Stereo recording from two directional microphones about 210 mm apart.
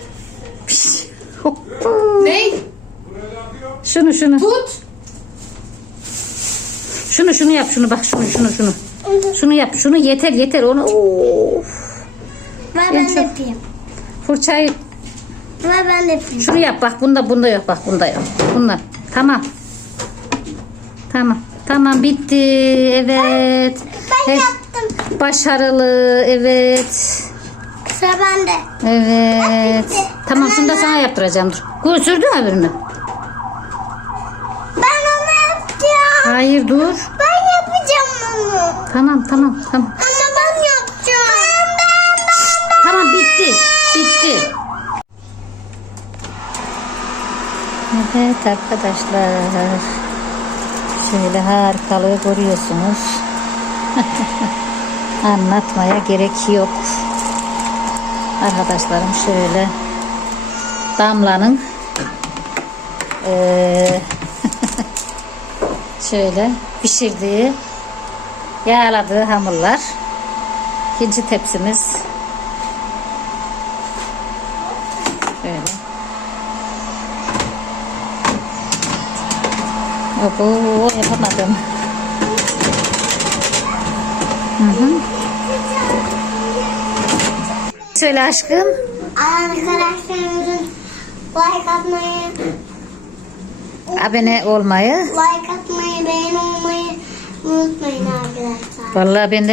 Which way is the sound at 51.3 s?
10° left (ahead or behind).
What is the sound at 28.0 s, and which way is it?
A child's voice, 45° right (ahead or behind).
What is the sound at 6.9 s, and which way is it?
Speech, 10° left (ahead or behind).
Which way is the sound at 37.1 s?
Centre (ahead or behind).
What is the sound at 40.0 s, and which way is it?
Child singing, 50° right (ahead or behind).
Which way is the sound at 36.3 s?
10° left (ahead or behind).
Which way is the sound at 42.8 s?
10° left (ahead or behind).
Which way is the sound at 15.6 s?
50° right (ahead or behind).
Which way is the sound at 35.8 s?
Centre (ahead or behind).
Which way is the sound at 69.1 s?
10° left (ahead or behind).